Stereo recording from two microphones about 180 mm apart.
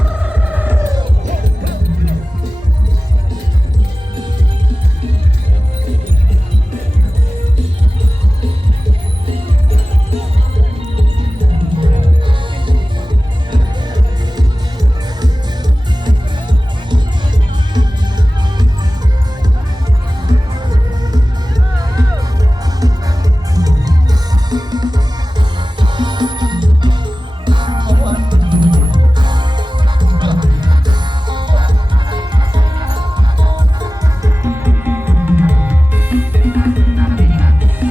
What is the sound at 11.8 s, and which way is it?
Music, 25° right (ahead or behind).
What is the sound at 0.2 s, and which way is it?
Music, 10° right (ahead or behind).